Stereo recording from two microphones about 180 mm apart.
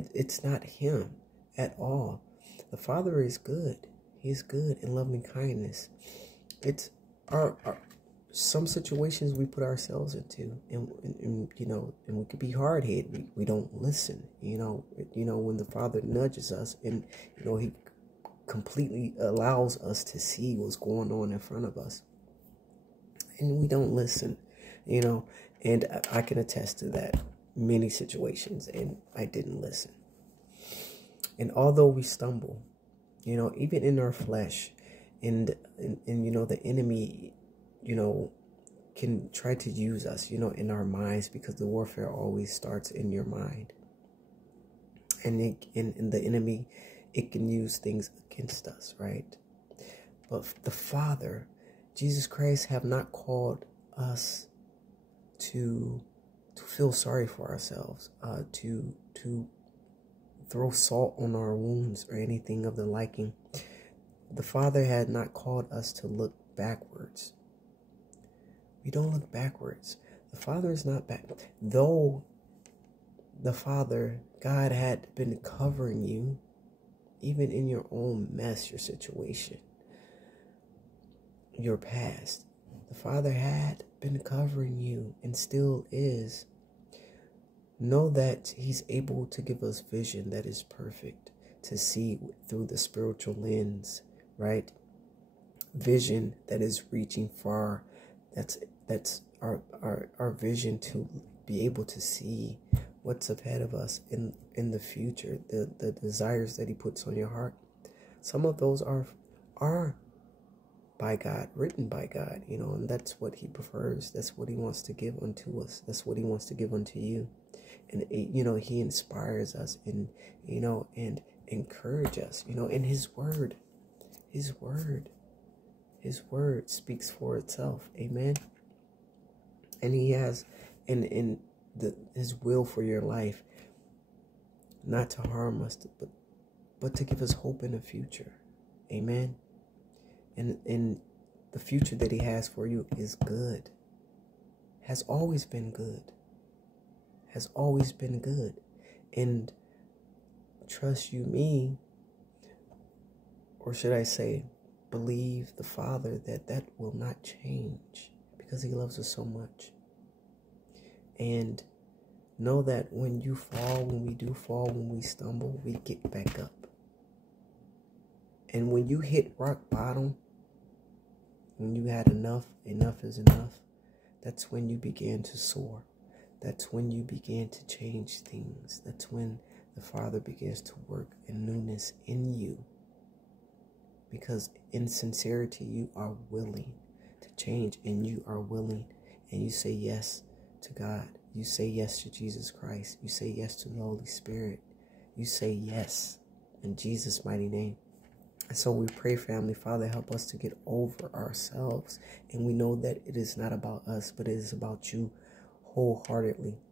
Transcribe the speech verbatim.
It's not him at all. The Father is good. He's good in loving kindness. It's our, our some situations we put ourselves into, and, and, and you know, and we could be hard-headed. We, we don't listen. You know, you know when the Father nudges us, and you know he completely allows us to see what's going on in front of us, and we don't listen. You know, and I, I can attest to that. Many situations, and I didn't listen. And although we stumble, you know, even in our flesh, and, and and you know, the enemy, you know, can try to use us, you know, in our minds, because the warfare always starts in your mind. And it, and, and the enemy, it can use things against us, right? But the Father, Jesus Christ, have not called us to to feel sorry for ourselves, uh, to to throw salt on our wounds or anything of the liking. The Father had not called us to look backwards. We don't look backwards. The Father is not back. Though the Father, God, had been covering you, even in your own mess, your situation, your past, the Father had been covering you and still is. Know that he's able to give us vision that is perfect, to see through the spiritual lens, right? Vision that is reaching far. That's that's our our, our vision to be able to see what's ahead of us in, in the future, the, the desires that he puts on your heart. Some of those are are by God, written by God, you know, and that's what he prefers. That's what he wants to give unto us. That's what he wants to give unto you. And, you know, he inspires us and, you know, and encourage us, you know, in his word, his word, his word speaks for itself. Amen. And he has in, in the, his will for your life, not to harm us, but, but to give us hope in the future. Amen. And, and the future that he has for you is good. Has always been good. Has always been good. And trust you me, or should I say, believe the Father that that will not change, because he loves us so much. And know that when you fall, when we do fall, when we stumble, we get back up. And when you hit rock bottom, when you had enough, enough is enough, that's when you began to soar. That's when you began to change things. That's when the Father begins to work in newness in you. Because in sincerity, you are willing to change, and you are willing, and you say yes to God. You say yes to Jesus Christ. You say yes to the Holy Spirit. You say yes in Jesus' mighty name. And so we pray, family, Father, help us to get over ourselves. And we know that it is not about us, but it is about you wholeheartedly.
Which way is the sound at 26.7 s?
15° left (ahead or behind).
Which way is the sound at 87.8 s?
15° left (ahead or behind).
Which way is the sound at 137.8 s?
15° left (ahead or behind).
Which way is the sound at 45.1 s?
15° left (ahead or behind).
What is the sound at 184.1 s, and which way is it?
Speech, 15° left (ahead or behind).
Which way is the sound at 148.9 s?
15° left (ahead or behind).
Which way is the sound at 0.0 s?
15° left (ahead or behind).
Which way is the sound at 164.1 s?
15° left (ahead or behind).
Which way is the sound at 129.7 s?
15° left (ahead or behind).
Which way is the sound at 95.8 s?
15° left (ahead or behind).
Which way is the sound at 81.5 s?
15° left (ahead or behind).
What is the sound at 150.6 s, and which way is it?
Speech, 15° left (ahead or behind).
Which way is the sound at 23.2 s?
15° left (ahead or behind).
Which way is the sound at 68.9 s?
15° left (ahead or behind).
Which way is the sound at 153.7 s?
15° left (ahead or behind).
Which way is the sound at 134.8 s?
15° left (ahead or behind).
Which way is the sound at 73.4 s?
15° left (ahead or behind).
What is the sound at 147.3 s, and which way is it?
Speech, 15° left (ahead or behind).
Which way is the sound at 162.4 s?
15° left (ahead or behind).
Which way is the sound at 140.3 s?
15° left (ahead or behind).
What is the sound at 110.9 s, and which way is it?
Speech, 15° left (ahead or behind).